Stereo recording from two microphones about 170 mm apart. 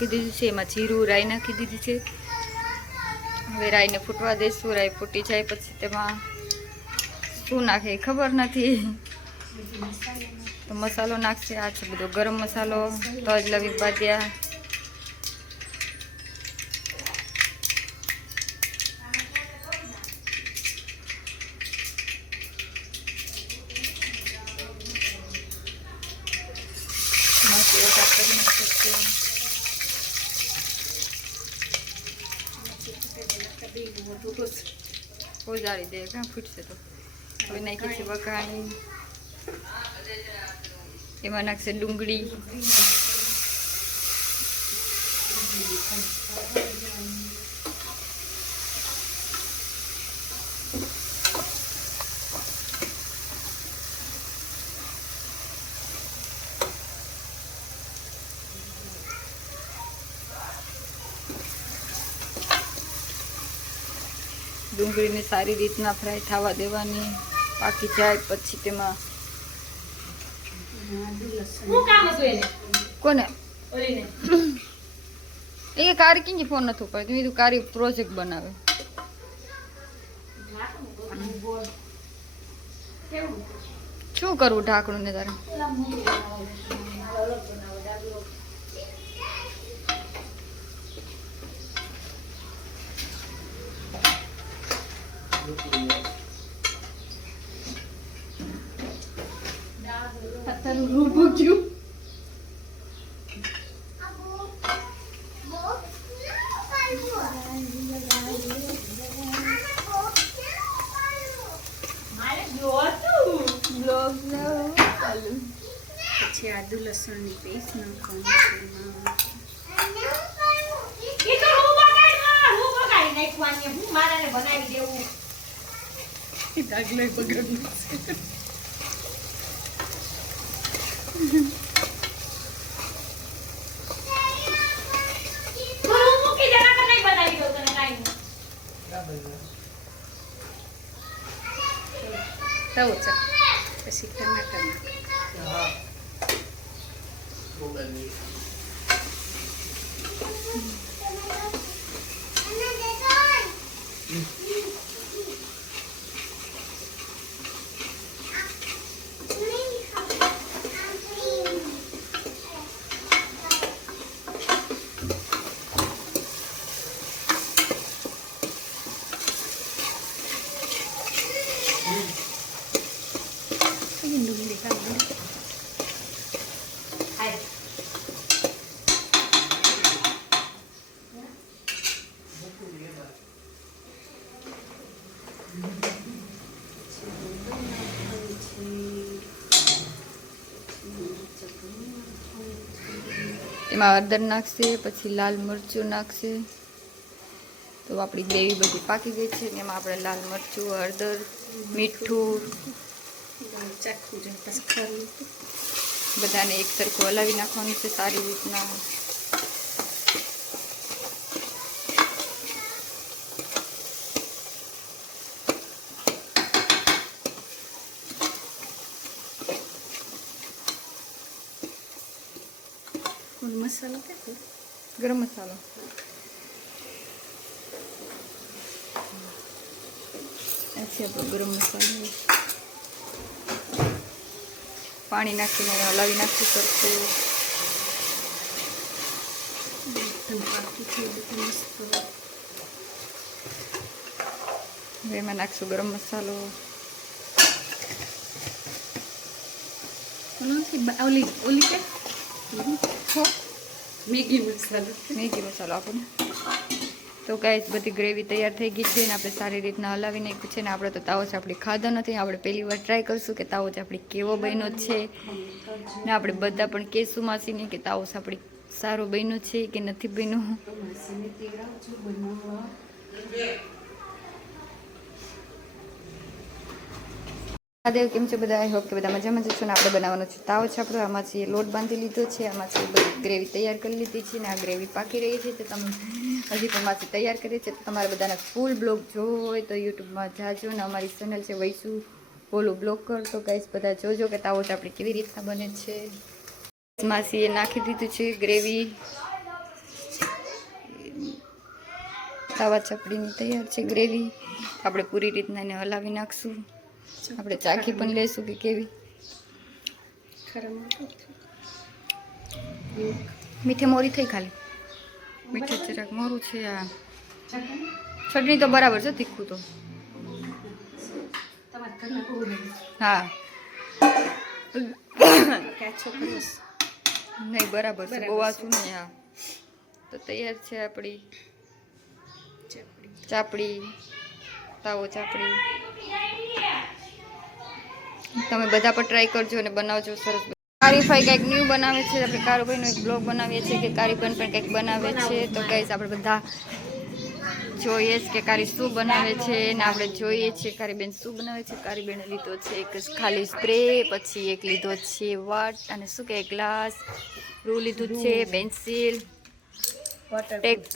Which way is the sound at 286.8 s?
10° right (ahead or behind).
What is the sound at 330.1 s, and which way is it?
A woman's voice, 5° left (ahead or behind).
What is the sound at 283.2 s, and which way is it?
Speech, centre (ahead or behind).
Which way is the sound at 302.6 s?
15° right (ahead or behind).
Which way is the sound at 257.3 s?
10° right (ahead or behind).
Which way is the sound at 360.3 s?
5° right (ahead or behind).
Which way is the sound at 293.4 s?
15° right (ahead or behind).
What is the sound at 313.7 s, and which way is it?
Speech, 15° right (ahead or behind).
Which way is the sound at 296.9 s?
15° right (ahead or behind).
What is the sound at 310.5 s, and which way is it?
Speech, 55° right (ahead or behind).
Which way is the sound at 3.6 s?
5° right (ahead or behind).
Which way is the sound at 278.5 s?
25° right (ahead or behind).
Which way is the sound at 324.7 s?
15° right (ahead or behind).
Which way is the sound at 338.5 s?
Centre (ahead or behind).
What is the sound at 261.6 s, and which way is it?
A woman's voice, centre (ahead or behind).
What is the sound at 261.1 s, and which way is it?
A woman's voice, 15° right (ahead or behind).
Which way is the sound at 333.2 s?
Centre (ahead or behind).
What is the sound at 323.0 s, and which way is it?
Speech, 15° right (ahead or behind).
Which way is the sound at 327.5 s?
10° right (ahead or behind).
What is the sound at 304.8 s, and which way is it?
Speech, 10° right (ahead or behind).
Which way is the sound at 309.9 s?
30° right (ahead or behind).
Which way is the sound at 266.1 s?
10° right (ahead or behind).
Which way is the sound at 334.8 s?
Centre (ahead or behind).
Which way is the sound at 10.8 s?
10° right (ahead or behind).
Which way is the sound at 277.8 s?
Centre (ahead or behind).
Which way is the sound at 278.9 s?
10° right (ahead or behind).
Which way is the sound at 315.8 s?
10° right (ahead or behind).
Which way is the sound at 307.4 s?
25° right (ahead or behind).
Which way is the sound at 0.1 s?
Centre (ahead or behind).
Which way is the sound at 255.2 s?
5° right (ahead or behind).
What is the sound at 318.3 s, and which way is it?
Speech, 15° right (ahead or behind).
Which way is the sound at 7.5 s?
5° right (ahead or behind).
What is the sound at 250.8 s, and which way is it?
Stir, 75° right (ahead or behind).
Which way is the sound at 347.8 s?
5° right (ahead or behind).